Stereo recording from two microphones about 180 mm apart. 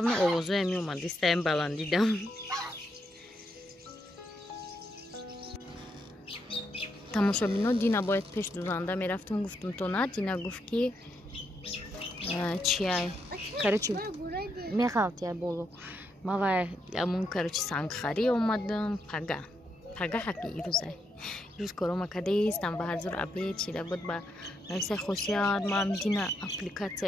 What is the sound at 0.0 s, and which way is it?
Speech, 5° left (ahead or behind).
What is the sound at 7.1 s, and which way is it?
Speech, 5° left (ahead or behind).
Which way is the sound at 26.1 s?
15° left (ahead or behind).